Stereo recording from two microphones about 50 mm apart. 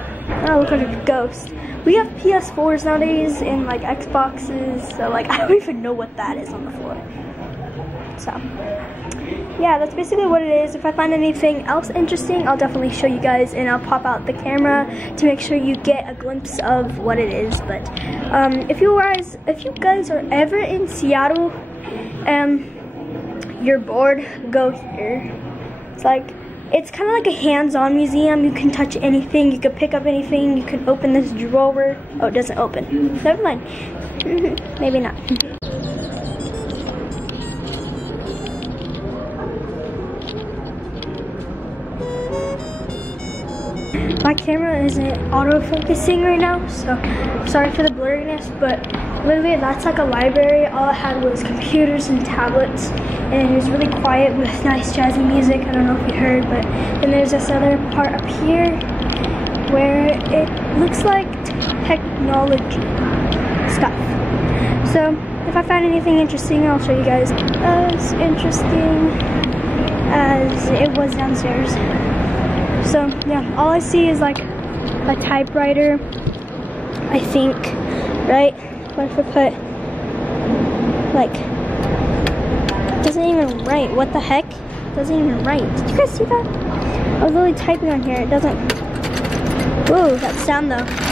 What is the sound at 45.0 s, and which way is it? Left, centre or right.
Speech, left.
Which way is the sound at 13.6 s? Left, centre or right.
Left.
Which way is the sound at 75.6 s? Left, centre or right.
Right.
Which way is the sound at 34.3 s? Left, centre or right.
Left.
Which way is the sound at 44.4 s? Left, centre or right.
Centre.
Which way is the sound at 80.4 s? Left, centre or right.
Left.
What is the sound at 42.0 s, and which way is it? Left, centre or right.
Music, centre.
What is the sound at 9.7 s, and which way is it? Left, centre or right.
A woman's voice, centre.